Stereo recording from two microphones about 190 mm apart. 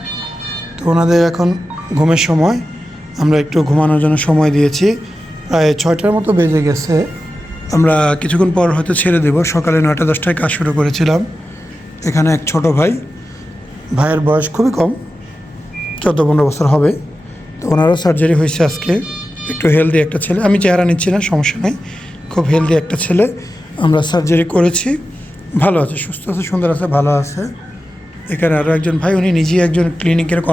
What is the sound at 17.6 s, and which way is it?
A man's voice, 20° left (ahead or behind).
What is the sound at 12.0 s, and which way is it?
A man's voice, 15° left (ahead or behind).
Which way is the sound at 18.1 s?
10° left (ahead or behind).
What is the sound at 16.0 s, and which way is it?
Speech, 5° left (ahead or behind).